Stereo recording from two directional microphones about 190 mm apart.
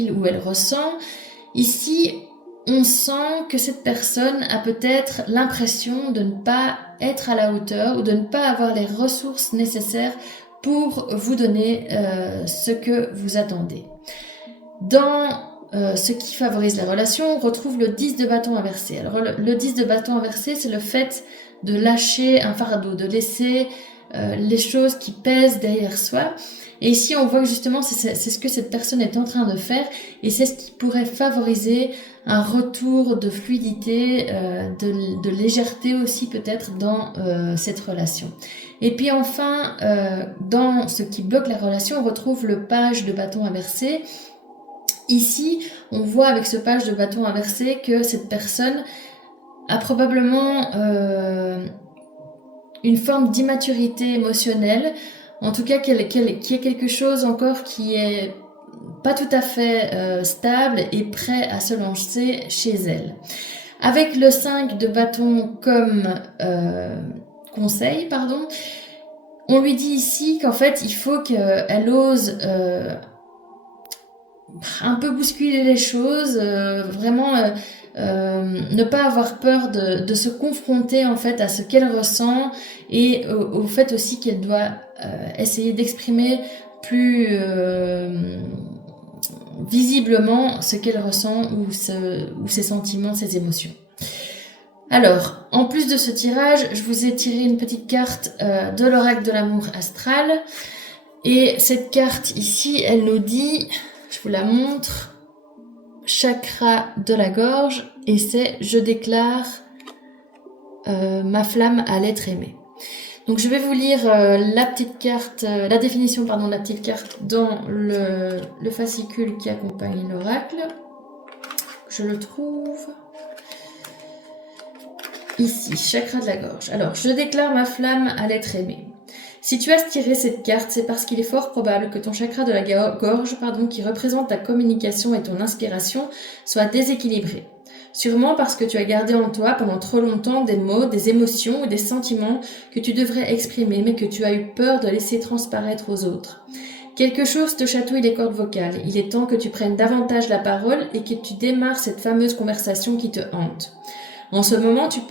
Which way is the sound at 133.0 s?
50° right (ahead or behind).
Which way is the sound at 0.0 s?
50° right (ahead or behind).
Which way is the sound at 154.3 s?
50° right (ahead or behind).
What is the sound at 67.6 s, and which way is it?
Speech, 50° right (ahead or behind).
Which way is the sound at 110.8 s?
45° right (ahead or behind).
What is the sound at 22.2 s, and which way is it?
Speech, 50° right (ahead or behind).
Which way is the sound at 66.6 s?
45° right (ahead or behind).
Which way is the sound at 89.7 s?
45° right (ahead or behind).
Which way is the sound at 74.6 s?
45° right (ahead or behind).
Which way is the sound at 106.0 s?
45° right (ahead or behind).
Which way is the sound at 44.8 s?
45° right (ahead or behind).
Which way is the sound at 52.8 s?
45° right (ahead or behind).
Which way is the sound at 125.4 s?
50° right (ahead or behind).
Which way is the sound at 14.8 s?
45° right (ahead or behind).